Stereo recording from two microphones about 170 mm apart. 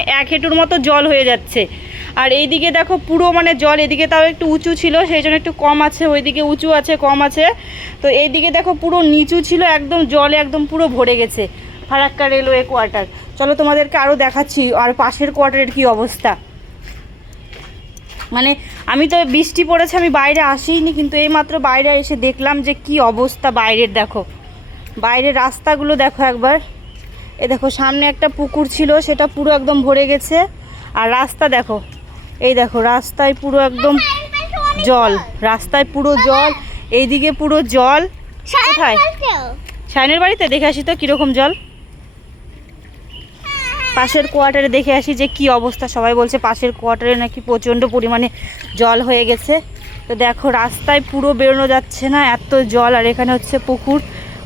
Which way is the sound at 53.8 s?
15° right (ahead or behind).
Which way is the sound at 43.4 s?
15° left (ahead or behind).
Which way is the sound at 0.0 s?
5° right (ahead or behind).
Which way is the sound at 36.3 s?
20° right (ahead or behind).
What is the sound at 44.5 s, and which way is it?
Speech, centre (ahead or behind).